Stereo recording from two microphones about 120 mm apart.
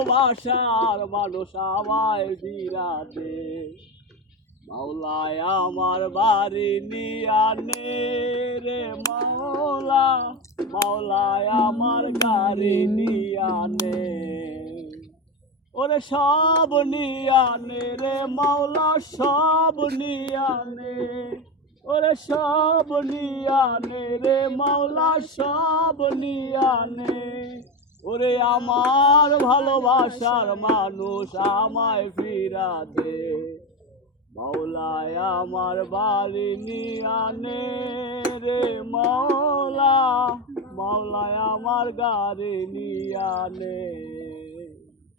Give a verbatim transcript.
ভালোবাসার মানুষ আমায় বিরাতে মাওলায় আমার বাড়ি নিয়ানে রে মাওলা মাওলায় আমার গাড়ি নিয়ানে ওরে সব নিয়ানে রে মাওলা সব নিয়ানে ওরে সব নিয়ানে রে মাওলা সব নিয়ানে ওরে আমার ভালোবাসার মানুষ আমায় ফিরা দে মাওলায় আমার বাড়ি নিয়ানে রে মাওলা মাওলায় আমার গাড়ি নিয়ানে।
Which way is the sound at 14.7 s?
30° left (ahead or behind).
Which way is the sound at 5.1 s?
45° left (ahead or behind).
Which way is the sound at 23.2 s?
35° left (ahead or behind).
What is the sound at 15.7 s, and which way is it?
Speech, 40° left (ahead or behind).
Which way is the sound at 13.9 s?
40° left (ahead or behind).